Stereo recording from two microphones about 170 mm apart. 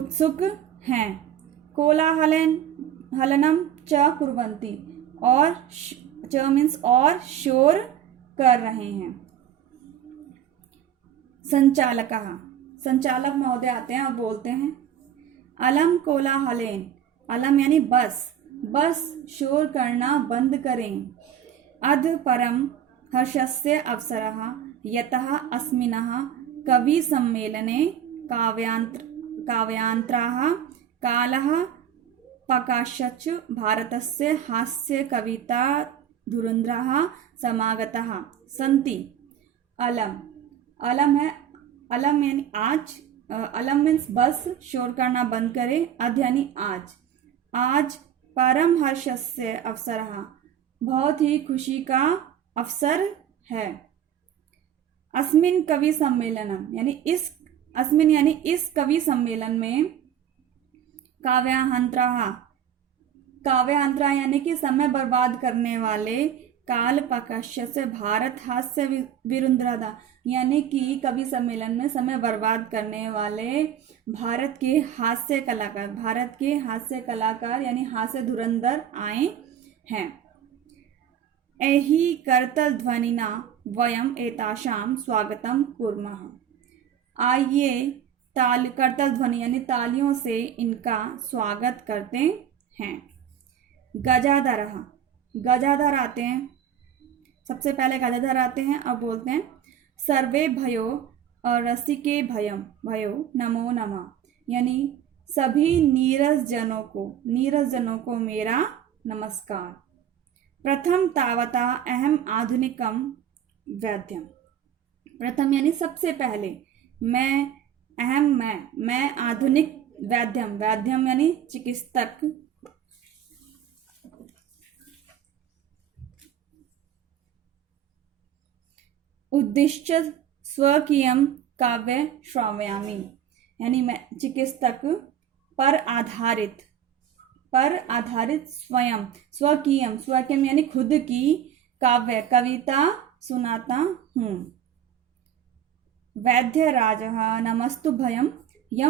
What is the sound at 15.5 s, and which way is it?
A woman's voice, 45° right (ahead or behind).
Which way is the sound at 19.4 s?
45° right (ahead or behind).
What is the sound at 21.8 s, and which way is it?
A woman's voice, 45° right (ahead or behind).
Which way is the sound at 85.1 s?
45° right (ahead or behind).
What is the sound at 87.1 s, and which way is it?
A woman's voice, 45° right (ahead or behind).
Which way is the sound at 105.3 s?
40° right (ahead or behind).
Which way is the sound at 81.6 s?
45° right (ahead or behind).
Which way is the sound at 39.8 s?
40° right (ahead or behind).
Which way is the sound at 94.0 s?
45° right (ahead or behind).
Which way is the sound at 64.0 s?
40° right (ahead or behind).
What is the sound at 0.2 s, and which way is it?
A woman's voice, 40° right (ahead or behind).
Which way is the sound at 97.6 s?
50° right (ahead or behind).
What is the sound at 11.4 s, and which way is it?
A woman's voice, 45° right (ahead or behind).